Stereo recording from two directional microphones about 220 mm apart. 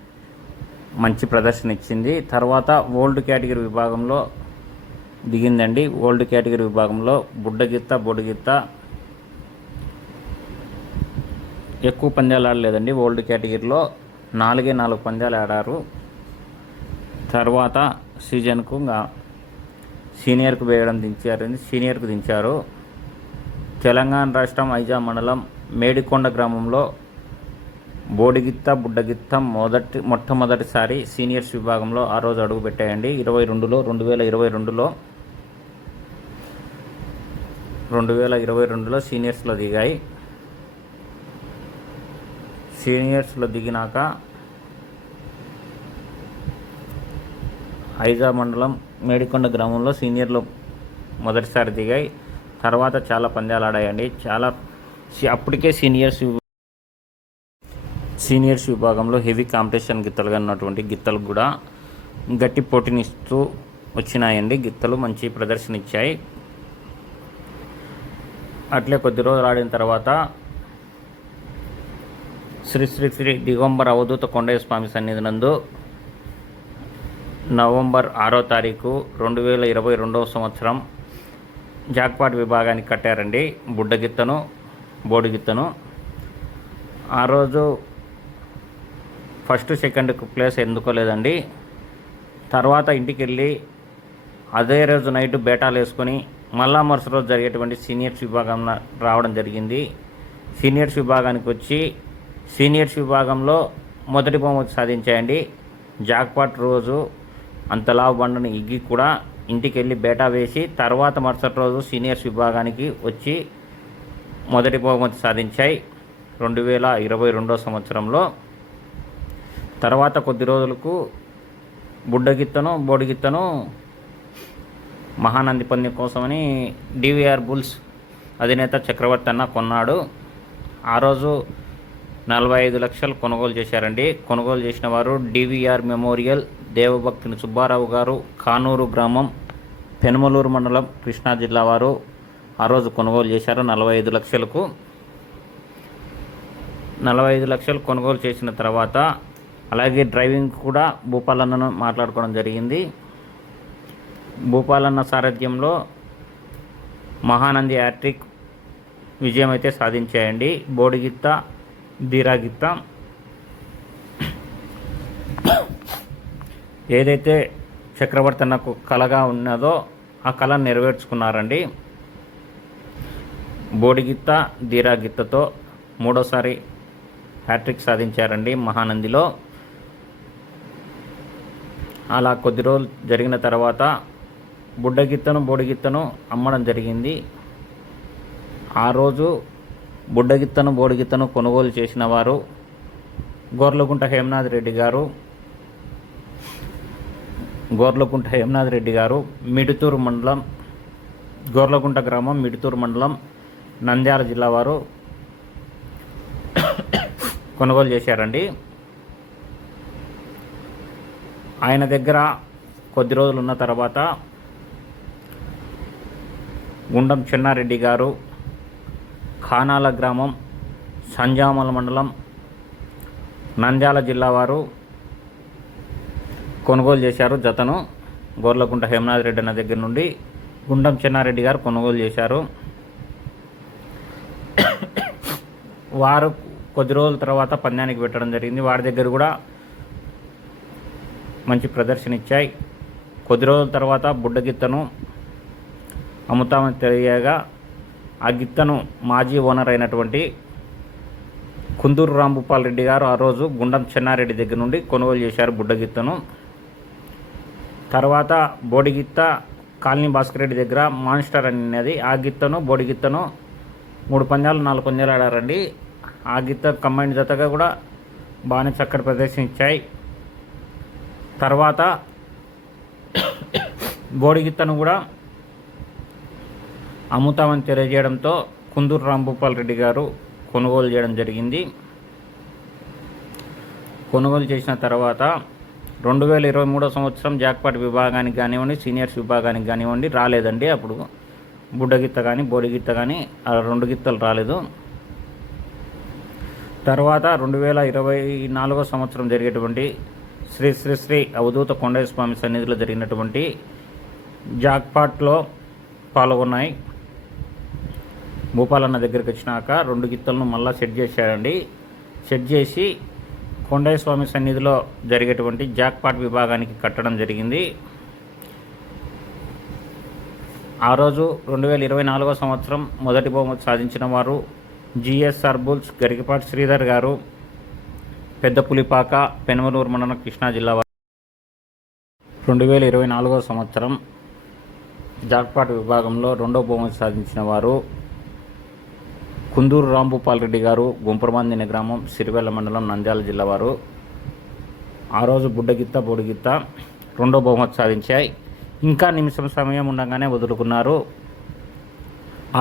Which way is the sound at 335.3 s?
20° left (ahead or behind).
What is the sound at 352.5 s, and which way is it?
Speech, 15° left (ahead or behind).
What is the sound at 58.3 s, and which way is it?
Speech, 20° left (ahead or behind).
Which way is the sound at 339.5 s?
15° left (ahead or behind).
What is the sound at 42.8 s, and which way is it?
A man's voice, 15° left (ahead or behind).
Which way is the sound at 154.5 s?
15° left (ahead or behind).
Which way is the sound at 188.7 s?
15° left (ahead or behind).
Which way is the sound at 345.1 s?
15° left (ahead or behind).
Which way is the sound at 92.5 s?
15° left (ahead or behind).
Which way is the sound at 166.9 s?
10° left (ahead or behind).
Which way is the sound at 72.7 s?
25° left (ahead or behind).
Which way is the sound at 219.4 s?
10° left (ahead or behind).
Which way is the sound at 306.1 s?
10° left (ahead or behind).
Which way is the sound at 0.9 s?
15° left (ahead or behind).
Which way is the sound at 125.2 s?
10° left (ahead or behind).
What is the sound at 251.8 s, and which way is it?
A man's voice, 10° left (ahead or behind).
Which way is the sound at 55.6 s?
35° left (ahead or behind).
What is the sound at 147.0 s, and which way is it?
Speech, 10° left (ahead or behind).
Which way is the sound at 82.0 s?
5° left (ahead or behind).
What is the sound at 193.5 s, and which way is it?
A man's voice, 20° left (ahead or behind).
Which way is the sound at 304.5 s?
10° left (ahead or behind).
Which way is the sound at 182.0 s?
10° left (ahead or behind).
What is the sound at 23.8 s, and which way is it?
A man's voice, 10° left (ahead or behind).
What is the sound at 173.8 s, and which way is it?
A man's voice, 10° left (ahead or behind).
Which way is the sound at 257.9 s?
10° left (ahead or behind).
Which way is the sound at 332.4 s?
20° left (ahead or behind).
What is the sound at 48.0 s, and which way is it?
Speech, 20° left (ahead or behind).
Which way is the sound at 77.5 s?
5° left (ahead or behind).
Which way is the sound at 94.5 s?
10° left (ahead or behind).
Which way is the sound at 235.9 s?
10° left (ahead or behind).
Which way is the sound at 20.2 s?
15° left (ahead or behind).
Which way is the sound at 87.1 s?
10° left (ahead or behind).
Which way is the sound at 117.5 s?
10° left (ahead or behind).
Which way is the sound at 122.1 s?
10° left (ahead or behind).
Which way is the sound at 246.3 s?
10° left (ahead or behind).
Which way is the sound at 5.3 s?
25° left (ahead or behind).